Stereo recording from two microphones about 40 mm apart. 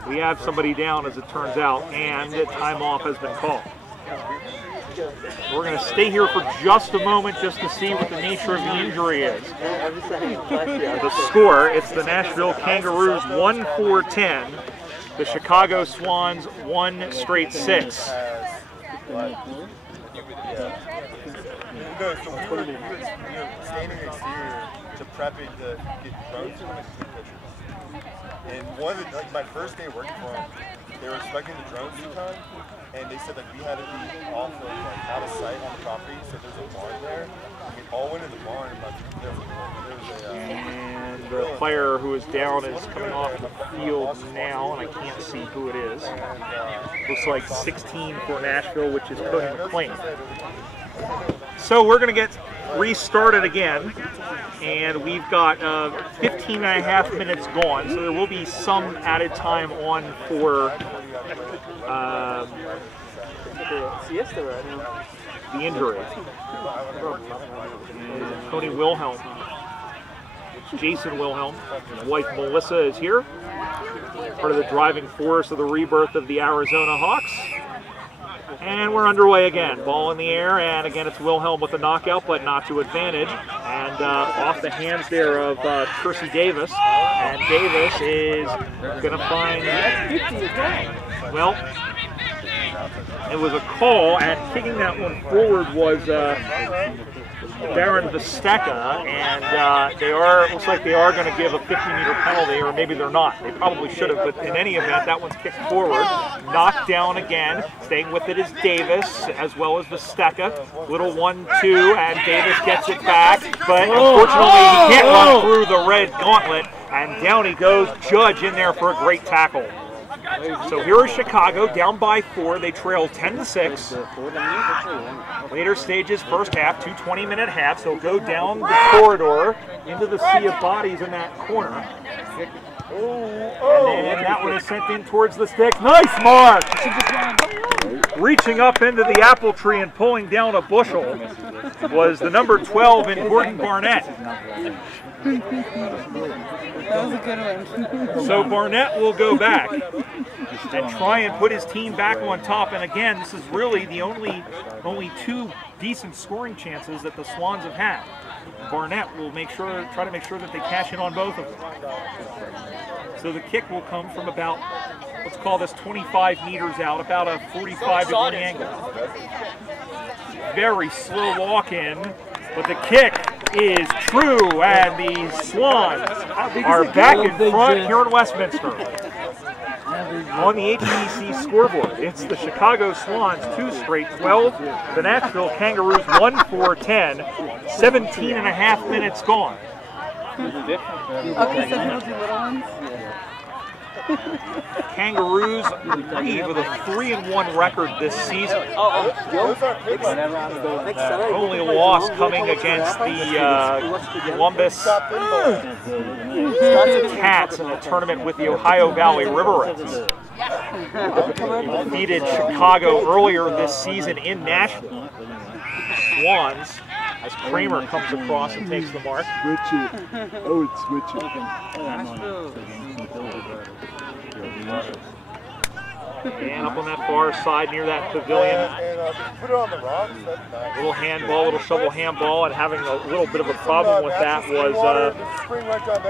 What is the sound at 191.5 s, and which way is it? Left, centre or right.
Speech, left.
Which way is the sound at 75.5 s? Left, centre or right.
Right.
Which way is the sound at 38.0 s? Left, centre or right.
Centre.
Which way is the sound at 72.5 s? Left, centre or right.
Centre.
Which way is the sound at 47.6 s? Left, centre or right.
Right.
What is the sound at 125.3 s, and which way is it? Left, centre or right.
Speech, centre.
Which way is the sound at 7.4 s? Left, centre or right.
Right.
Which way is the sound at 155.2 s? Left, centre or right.
Centre.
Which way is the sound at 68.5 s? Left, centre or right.
Centre.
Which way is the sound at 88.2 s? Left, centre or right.
Centre.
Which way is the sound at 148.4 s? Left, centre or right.
Centre.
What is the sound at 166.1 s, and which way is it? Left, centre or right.
Speech, centre.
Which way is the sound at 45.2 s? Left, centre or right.
Centre.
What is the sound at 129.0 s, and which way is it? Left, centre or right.
Speech, centre.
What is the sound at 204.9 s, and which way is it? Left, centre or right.
Speech, centre.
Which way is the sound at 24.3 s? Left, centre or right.
Centre.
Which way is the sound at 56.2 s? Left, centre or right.
Right.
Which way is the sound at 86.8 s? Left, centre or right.
Centre.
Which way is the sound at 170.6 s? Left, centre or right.
Centre.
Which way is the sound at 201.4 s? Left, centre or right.
Centre.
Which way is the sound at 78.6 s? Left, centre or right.
Right.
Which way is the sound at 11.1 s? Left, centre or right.
Right.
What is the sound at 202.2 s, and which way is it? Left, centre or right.
Speech, centre.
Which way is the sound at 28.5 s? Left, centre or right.
Centre.